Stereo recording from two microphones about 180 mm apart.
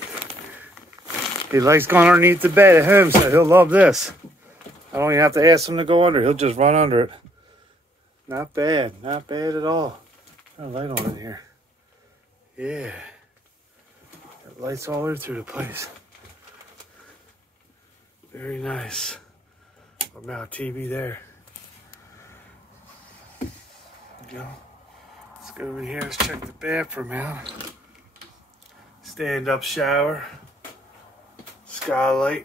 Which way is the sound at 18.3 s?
10° left (ahead or behind).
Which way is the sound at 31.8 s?
5° left (ahead or behind).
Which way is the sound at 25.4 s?
5° right (ahead or behind).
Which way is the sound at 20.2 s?
5° left (ahead or behind).